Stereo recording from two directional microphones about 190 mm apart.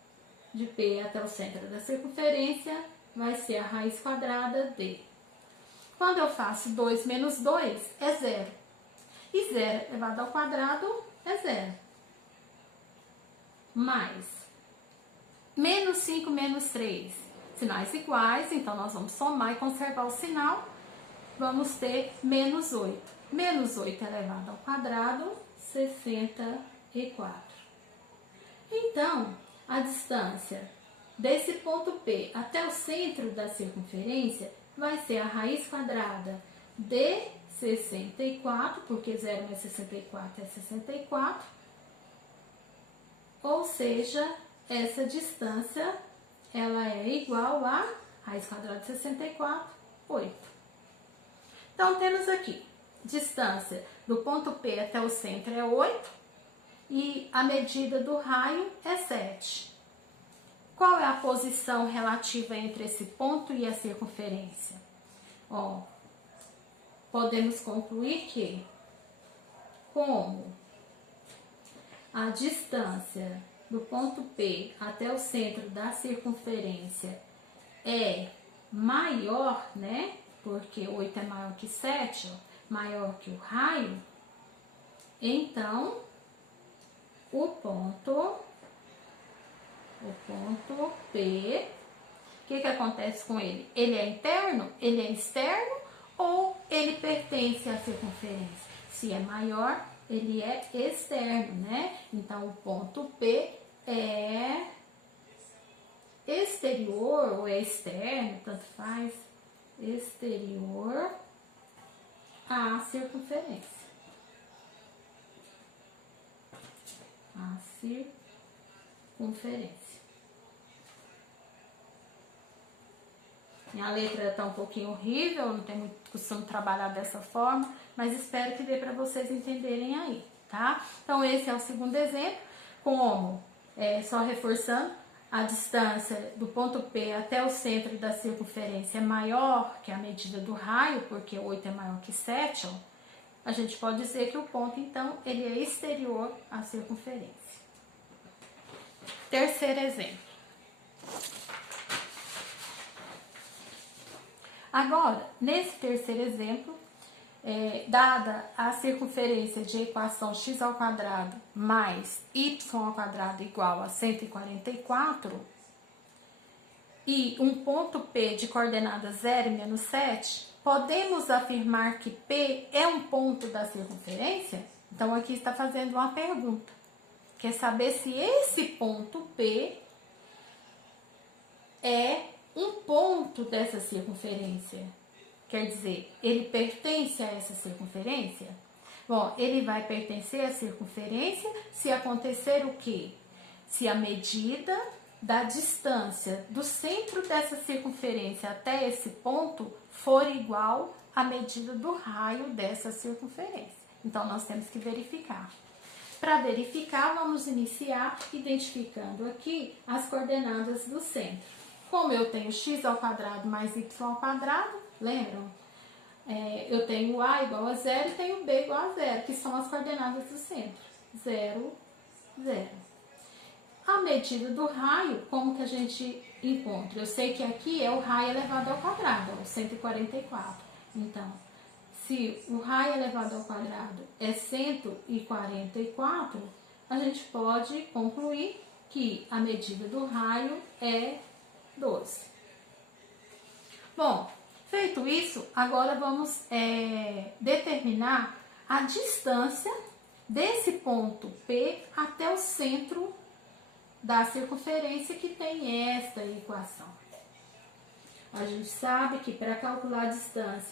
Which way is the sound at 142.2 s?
15° right (ahead or behind).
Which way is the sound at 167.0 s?
15° right (ahead or behind).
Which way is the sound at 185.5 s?
10° right (ahead or behind).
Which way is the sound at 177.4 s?
10° right (ahead or behind).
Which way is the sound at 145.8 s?
10° right (ahead or behind).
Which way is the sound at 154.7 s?
10° right (ahead or behind).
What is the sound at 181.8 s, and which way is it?
Speech, 20° right (ahead or behind).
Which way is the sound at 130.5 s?
5° right (ahead or behind).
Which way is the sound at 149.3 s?
Centre (ahead or behind).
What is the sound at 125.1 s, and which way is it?
A woman's voice, 10° right (ahead or behind).